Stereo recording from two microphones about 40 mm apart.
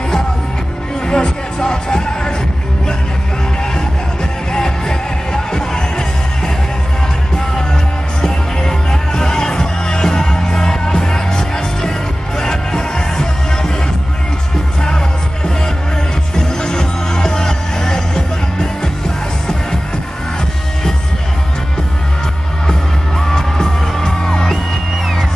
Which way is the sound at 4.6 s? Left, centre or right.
Centre.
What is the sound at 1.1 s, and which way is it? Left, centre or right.
Music, centre.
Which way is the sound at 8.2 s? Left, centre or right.
Centre.